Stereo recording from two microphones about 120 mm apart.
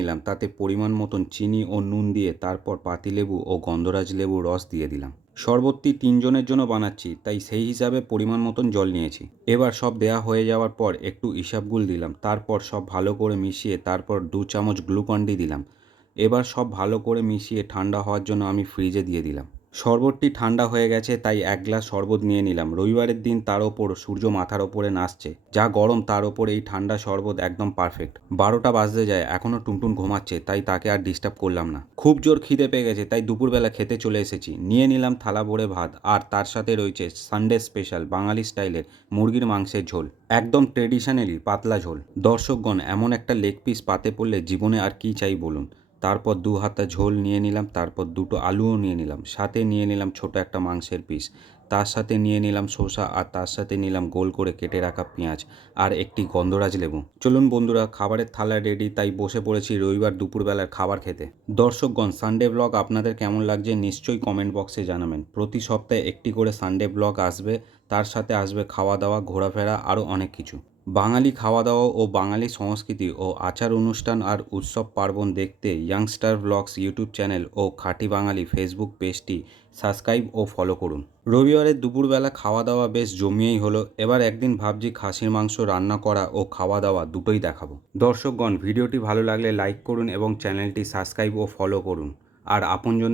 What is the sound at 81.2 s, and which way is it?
Speech, 65° right (ahead or behind).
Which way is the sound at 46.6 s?
45° right (ahead or behind).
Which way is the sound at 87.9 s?
15° right (ahead or behind).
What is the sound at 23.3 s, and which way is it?
Speech, 40° right (ahead or behind).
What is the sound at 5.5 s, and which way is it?
Speech, 35° right (ahead or behind).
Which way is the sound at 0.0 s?
35° right (ahead or behind).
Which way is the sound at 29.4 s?
30° right (ahead or behind).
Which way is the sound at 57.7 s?
50° right (ahead or behind).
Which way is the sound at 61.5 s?
45° right (ahead or behind).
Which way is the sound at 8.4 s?
25° right (ahead or behind).